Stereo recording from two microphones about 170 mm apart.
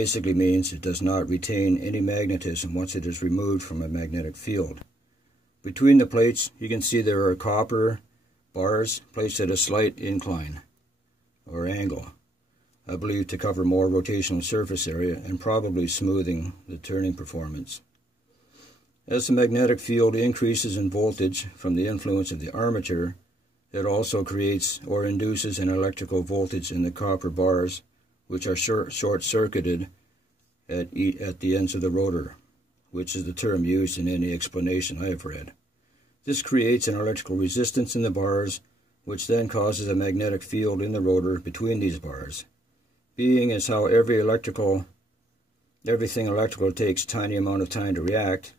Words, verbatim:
Basically means it does not retain any magnetism once it is removed from a magnetic field. Between the plates, you can see there are copper bars placed at a slight incline or angle, I believe to cover more rotational surface area and probably smoothing the turning performance. As the magnetic field increases in voltage from the influence of the armature, it also creates or induces an electrical voltage in the copper bars, which are short-circuited at, e at the ends of the rotor, which is the term used in any explanation I have read. This creates an electrical resistance in the bars, which then causes a magnetic field in the rotor between these bars. Being as how every electrical, everything electrical takes a tiny amount of time to react,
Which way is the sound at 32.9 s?
40° left (ahead or behind).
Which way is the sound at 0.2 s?
50° left (ahead or behind).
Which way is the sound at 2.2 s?
40° left (ahead or behind).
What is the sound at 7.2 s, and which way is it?
Speech, 45° left (ahead or behind).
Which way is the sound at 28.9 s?
45° left (ahead or behind).